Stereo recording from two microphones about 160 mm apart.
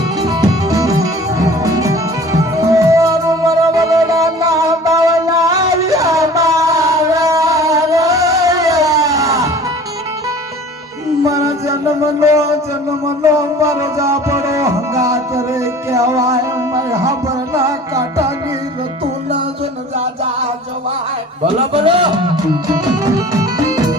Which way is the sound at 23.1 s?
20° right (ahead or behind).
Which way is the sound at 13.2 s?
20° right (ahead or behind).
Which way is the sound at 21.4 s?
35° right (ahead or behind).